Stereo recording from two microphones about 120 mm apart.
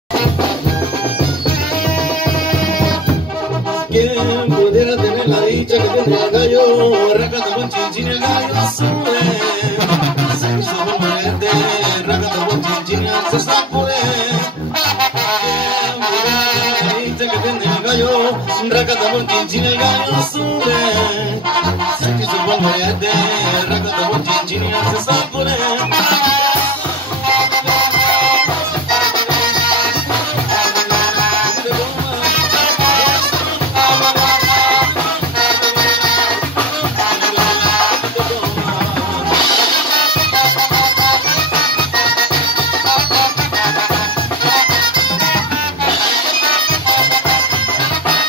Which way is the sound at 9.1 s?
45° right (ahead or behind).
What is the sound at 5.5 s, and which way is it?
Music, 45° right (ahead or behind).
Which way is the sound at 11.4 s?
45° right (ahead or behind).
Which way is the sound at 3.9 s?
45° right (ahead or behind).